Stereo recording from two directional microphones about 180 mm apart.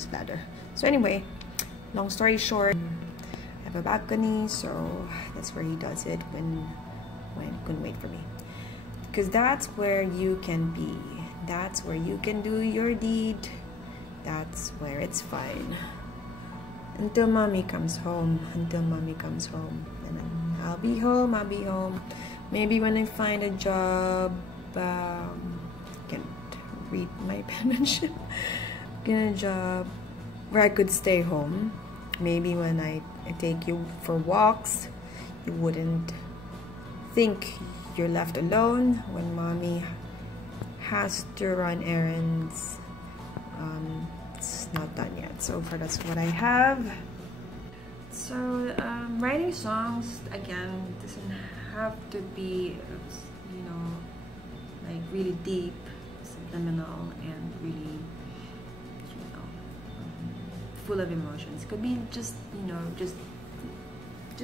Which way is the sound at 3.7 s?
25° left (ahead or behind).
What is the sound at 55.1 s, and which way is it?
A woman's voice, centre (ahead or behind).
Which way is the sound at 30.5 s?
25° left (ahead or behind).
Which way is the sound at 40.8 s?
20° left (ahead or behind).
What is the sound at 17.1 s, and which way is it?
Speech, 25° left (ahead or behind).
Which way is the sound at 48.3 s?
5° right (ahead or behind).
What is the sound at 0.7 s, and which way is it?
Speech, 35° left (ahead or behind).